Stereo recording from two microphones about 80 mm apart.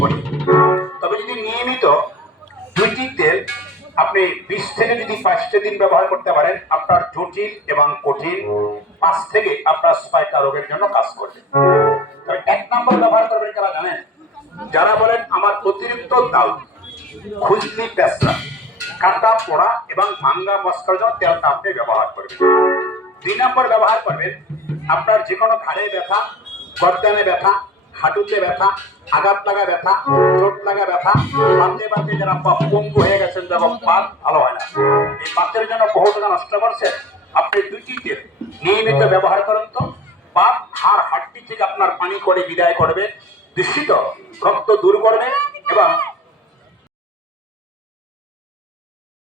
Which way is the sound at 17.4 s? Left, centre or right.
Left.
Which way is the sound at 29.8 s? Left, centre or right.
Left.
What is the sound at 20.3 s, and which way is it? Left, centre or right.
A man's voice, left.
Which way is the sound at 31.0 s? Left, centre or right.
Left.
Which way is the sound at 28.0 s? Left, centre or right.
Left.